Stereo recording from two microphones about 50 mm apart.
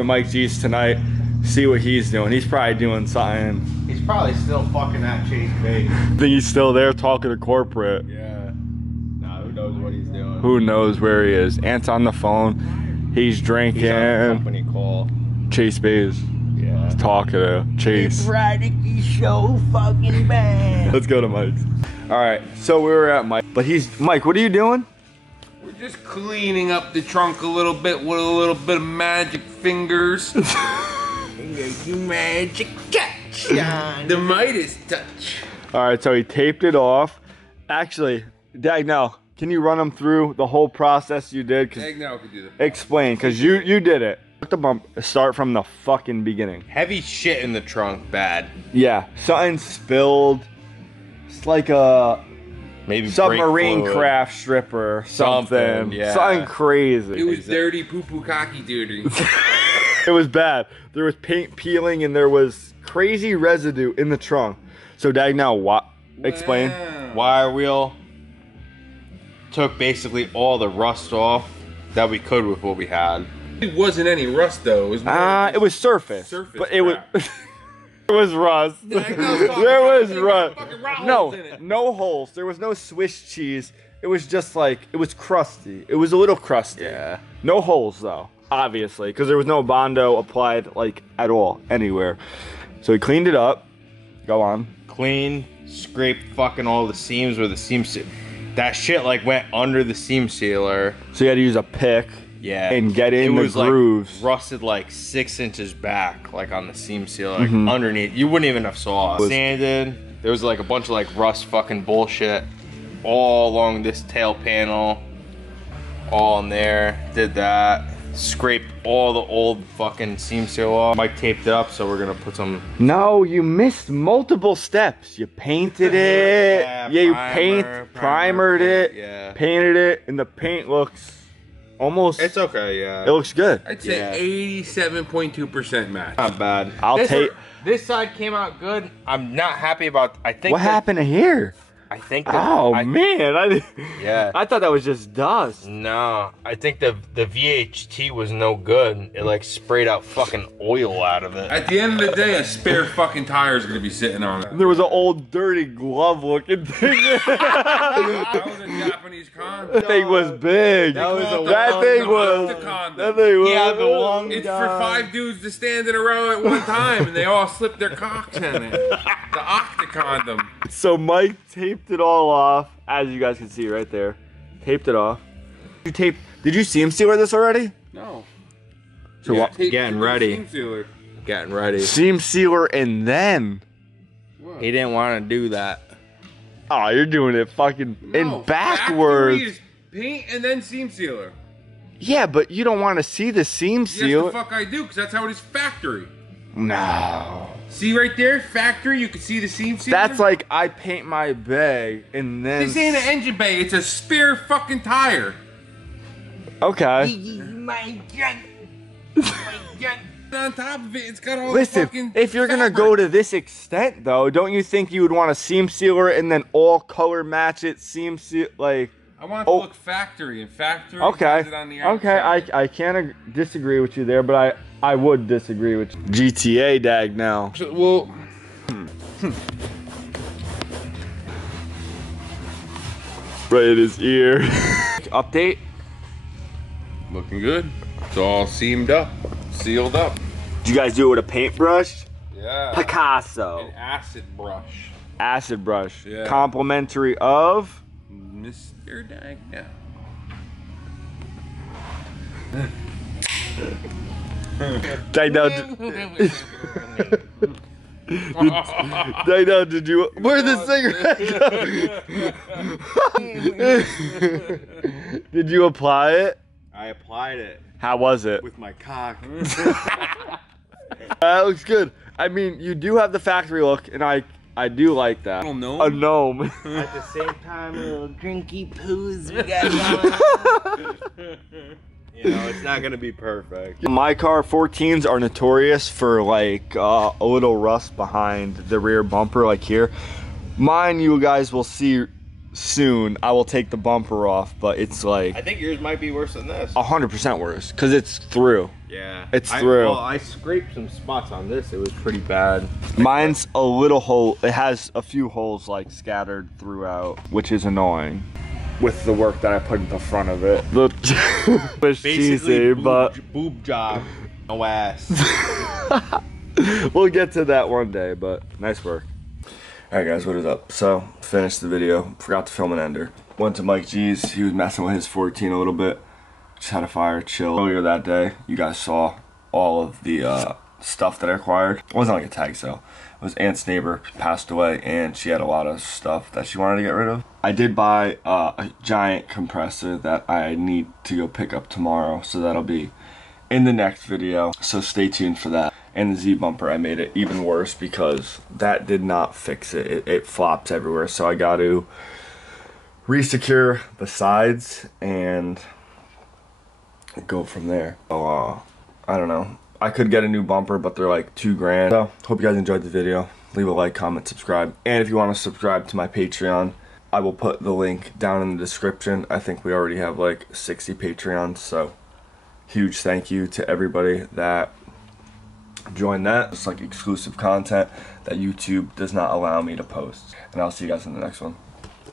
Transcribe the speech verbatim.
Mike G's tonight, see what he's doing. He's probably doing something. He's probably still fucking at Chase Bay. I think he's still there talking to corporate. Yeah. Nah, who knows what he's doing? Who knows where he is? Ant's on the phone. He's drinking. He's on a company call. Chase Bay's. Yeah. He's talking to Chase. It's so fucking bad. Let's go to Mike's. All right, so we were at Mike, but he's Mike. What are you doing? We're just cleaning up the trunk a little bit with a little bit of magic fingers. Magic touch. The Midas touch. All right, so he taped it off. Actually, Dagnell, can you run him through the whole process you did? Dagnell could do that. Explain, because you you did it. Let the bump start from the fucking beginning. Heavy shit in the trunk, bad. Yeah, something spilled. It's like a maybe submarine craft stripper or something. Something, yeah. Something crazy. It was dirty poo poo cocky duty. It was bad. There was paint peeling and there was crazy residue in the trunk. So Dagnell, what? Explain. Wow. Wire wheel took basically all the rust off that we could with what we had. It wasn't any rust though. It was more uh, it was surface. Surface but it crap. was There was rust. There was rust. No, no holes. There was no Swiss cheese. It was just like, it was crusty. It was a little crusty. Yeah. No holes though, obviously, because there was no Bondo applied like at all, anywhere. So he cleaned it up. Go on. Clean, scraped fucking all the seams where the seam se that shit like went under the seam sealer. So you had to use a pick. Yeah, and get in the grooves. It was like rusted like six inches back, like on the seam sealer, like mm-hmm. underneath. You wouldn't even have saw it. Sanded. There was like a bunch of like rust fucking bullshit all along this tail panel, all in there. Did that. Scraped all the old fucking seam seal off. Mike taped it up, so we're gonna put some. No, you missed multiple steps. You painted it. yeah, yeah, you primer, paint, primer, primered it. Yeah, painted it, and the paint looks. Almost. It's okay, yeah. It looks good. I'd say eighty-seven point two percent match. Not bad. I'll this take. This side came out good. I'm not happy about. I think. What that, happened to here? I think. That, oh I, man, I. Yeah. I thought that was just dust. No, I think the the V H T was no good. It like sprayed out fucking oil out of it. At the end of the day, a spare fucking tire is gonna be sitting on it. There was an old dirty glove looking thing. That was a Japanese con. That thing was big. That, was a that long, thing was. That thing was. Yeah, the long. It's for five dudes to stand in a row at one time, and they all slip their cocks in it. The octacondom. So Mike taped it all off, as you guys can see right there. Taped it off. You tape? Did you seam sealer this already? No. So yeah, what? Getting ready. Seam sealer. Getting ready. Seam sealer and then. What? He didn't want to do that. Oh, you're doing it fucking no, in backwards. Paint and then seam sealer. Yeah, but you don't want to see the seam seal. Yes, the fuck I do, because that's how it is factory. No. See right there, factory, you can see the seam sealer? That's like I paint my bay and then... This ain't an engine bay, it's a spare fucking tire. Okay. My gun. My gun. On top of it, it's got all Listen, the fucking if you're fabric. Gonna go to this extent though, don't you think you would want a seam sealer and then all color match it, seam seal, like... I want it to oh. look factory, and factory okay. It on the okay, I, I can't disagree with you there, but I... I would disagree with you. G T A dag now. Well, hmm. right in his ear. Update. Looking good. It's all seamed up, sealed up. Did you guys do it with a paintbrush? Yeah. Picasso. An acid brush. Acid brush. Yeah. Complimentary of? Mister Dag now. Dag now. Dag now, did you? Where'd the cigarette go? Did you apply it? I applied it. How was it? With my cock. That looks good. I mean, you do have the factory look, and I I do like that. A gnome? A gnome. At the same time, little drinky poos we got going. You know, it's not gonna be perfect. My car fourteens are notorious for like uh, a little rust behind the rear bumper, like here. Mine, you guys will see soon. I will take the bumper off, but it's like... I think yours might be worse than this. A hundred percent worse, because it's through. Yeah. It's I, through. Well, I scraped some spots on this. It was pretty bad. Mine's a little hole. It has a few holes like scattered throughout, which is annoying. With the work that I put in the front of it. The basically cheesy, boob, but boob job. No ass. We'll get to that one day, but nice work. Alright guys, what is up? So, finished the video. Forgot to film an ender. Went to Mike G's. He was messing with his fourteen a little bit. Just had a fire, chill. Earlier that day, you guys saw all of the uh, stuff that I acquired. It wasn't like a tag sale. It was Aunt's neighbor passed away and she had a lot of stuff that she wanted to get rid of. I did buy uh, a giant compressor that I need to go pick up tomorrow, so that'll be in the next video, so stay tuned for that. And the Z bumper, I made it even worse because that did not fix it. It, it flops everywhere, so I got to re-secure the sides and go from there. So, uh, I don't know. I could get a new bumper, but they're like two grand. So, hope you guys enjoyed the video. Leave a like, comment, subscribe. And if you want to subscribe to my Patreon, I will put the link down in the description. I think we already have like sixty Patreons, so huge thank you to everybody that joined that. It's like exclusive content that YouTube does not allow me to post. And I'll see you guys in the next one.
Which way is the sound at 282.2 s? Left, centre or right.
Centre.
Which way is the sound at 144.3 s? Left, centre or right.
Centre.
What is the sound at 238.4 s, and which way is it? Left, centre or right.
Music, centre.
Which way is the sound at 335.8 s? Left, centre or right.
Centre.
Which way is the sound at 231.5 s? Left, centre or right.
Right.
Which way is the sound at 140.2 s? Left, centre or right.
Centre.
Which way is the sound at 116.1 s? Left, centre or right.
Centre.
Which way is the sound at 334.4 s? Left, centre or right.
Centre.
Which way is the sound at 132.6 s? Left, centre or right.
Right.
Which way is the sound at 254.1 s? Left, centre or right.
Centre.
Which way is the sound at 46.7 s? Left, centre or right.
Centre.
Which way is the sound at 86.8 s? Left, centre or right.
Right.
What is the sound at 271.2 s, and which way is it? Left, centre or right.
Speech, centre.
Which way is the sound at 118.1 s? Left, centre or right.
Centre.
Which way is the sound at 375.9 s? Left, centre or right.
Centre.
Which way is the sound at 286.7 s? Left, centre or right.
Centre.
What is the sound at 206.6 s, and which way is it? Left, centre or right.
Speech, centre.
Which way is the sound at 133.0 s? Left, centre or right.
Centre.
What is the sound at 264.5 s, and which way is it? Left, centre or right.
Speech, centre.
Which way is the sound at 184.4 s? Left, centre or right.
Centre.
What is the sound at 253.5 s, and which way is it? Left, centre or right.
Whip, centre.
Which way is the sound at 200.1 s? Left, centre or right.
Right.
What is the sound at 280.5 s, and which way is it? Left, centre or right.
Speech, right.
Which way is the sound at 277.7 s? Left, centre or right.
Centre.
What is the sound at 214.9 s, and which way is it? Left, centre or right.
Speech, centre.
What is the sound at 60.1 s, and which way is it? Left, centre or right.
A man's voice, centre.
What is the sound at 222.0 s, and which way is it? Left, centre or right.
Speech, centre.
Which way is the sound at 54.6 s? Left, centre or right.
Centre.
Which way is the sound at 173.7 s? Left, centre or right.
Centre.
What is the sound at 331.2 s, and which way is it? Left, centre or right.
Speech, centre.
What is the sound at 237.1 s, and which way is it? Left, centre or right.
Speech, centre.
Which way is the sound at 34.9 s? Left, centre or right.
Centre.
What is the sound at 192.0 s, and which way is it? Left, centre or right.
Speech, centre.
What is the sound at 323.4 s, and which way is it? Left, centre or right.
Speech, centre.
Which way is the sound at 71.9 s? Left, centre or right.
Centre.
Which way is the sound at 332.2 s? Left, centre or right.
Centre.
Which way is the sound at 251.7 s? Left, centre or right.
Right.